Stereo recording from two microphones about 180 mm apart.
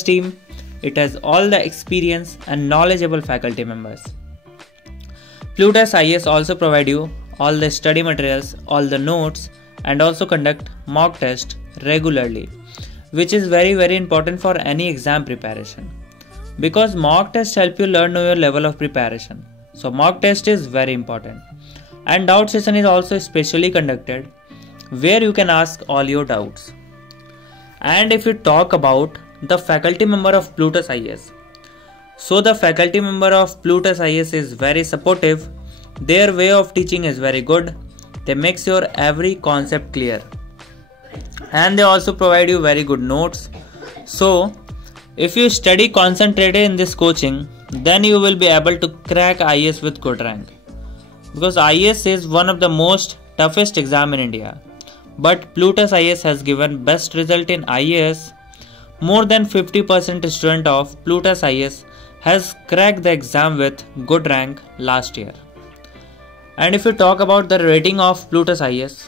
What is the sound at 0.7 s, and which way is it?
Speech, 35° left (ahead or behind).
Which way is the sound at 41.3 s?
20° left (ahead or behind).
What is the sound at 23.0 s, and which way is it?
Speech, 30° left (ahead or behind).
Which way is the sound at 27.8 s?
30° left (ahead or behind).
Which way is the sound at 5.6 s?
30° left (ahead or behind).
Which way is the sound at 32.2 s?
30° left (ahead or behind).